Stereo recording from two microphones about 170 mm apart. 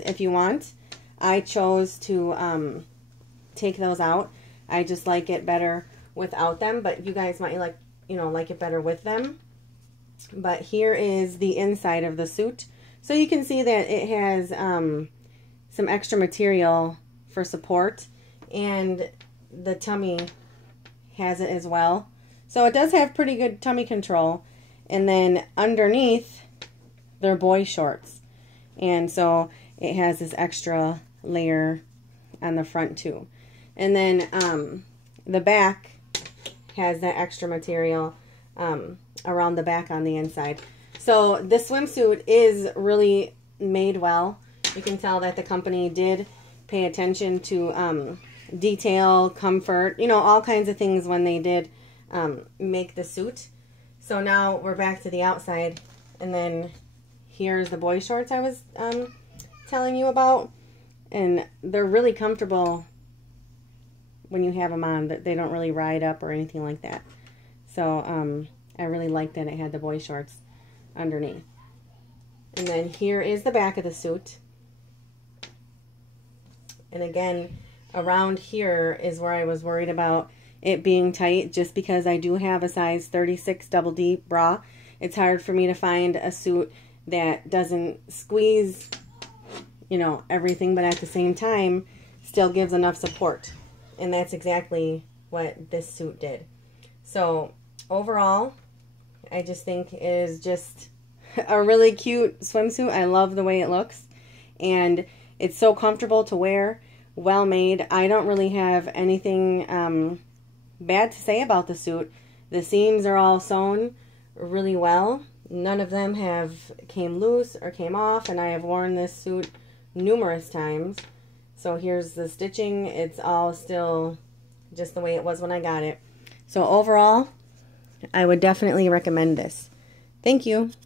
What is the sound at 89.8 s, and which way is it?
Speech, 50° left (ahead or behind).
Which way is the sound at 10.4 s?
40° left (ahead or behind).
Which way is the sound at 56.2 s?
25° left (ahead or behind).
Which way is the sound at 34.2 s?
60° left (ahead or behind).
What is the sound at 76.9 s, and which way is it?
Speech, 35° left (ahead or behind).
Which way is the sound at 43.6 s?
40° left (ahead or behind).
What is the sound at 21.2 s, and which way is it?
Speech, 35° left (ahead or behind).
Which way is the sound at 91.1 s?
40° left (ahead or behind).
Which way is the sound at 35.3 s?
35° left (ahead or behind).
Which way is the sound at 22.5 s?
40° left (ahead or behind).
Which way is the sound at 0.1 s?
45° left (ahead or behind).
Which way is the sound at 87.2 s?
35° left (ahead or behind).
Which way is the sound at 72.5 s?
35° left (ahead or behind).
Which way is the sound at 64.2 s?
35° left (ahead or behind).